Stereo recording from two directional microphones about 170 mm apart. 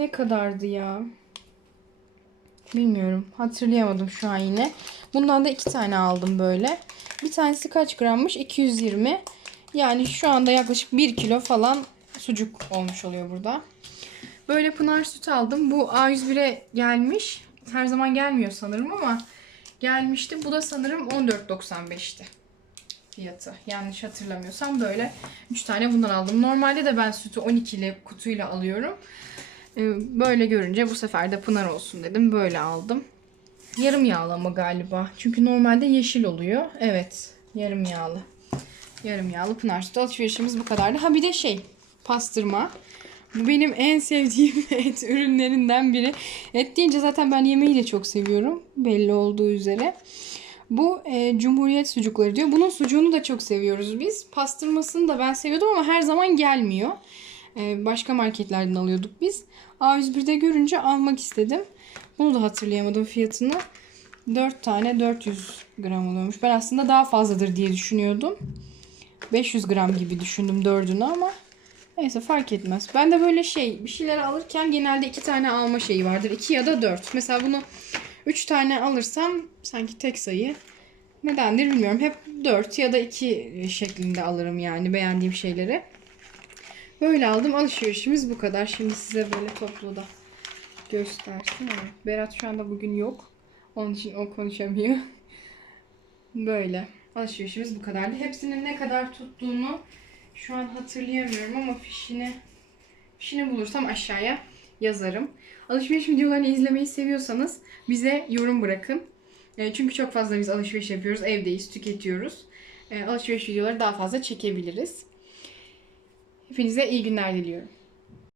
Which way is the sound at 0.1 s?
35° right (ahead or behind).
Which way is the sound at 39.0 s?
55° right (ahead or behind).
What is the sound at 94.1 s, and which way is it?
A woman's voice, 30° right (ahead or behind).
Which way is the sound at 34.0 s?
70° right (ahead or behind).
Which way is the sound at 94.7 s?
30° right (ahead or behind).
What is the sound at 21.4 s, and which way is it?
A woman's voice, 60° right (ahead or behind).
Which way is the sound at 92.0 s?
30° right (ahead or behind).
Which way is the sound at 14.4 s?
55° right (ahead or behind).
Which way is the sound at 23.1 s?
30° right (ahead or behind).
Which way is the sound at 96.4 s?
25° right (ahead or behind).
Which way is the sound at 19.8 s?
70° right (ahead or behind).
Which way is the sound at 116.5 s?
40° right (ahead or behind).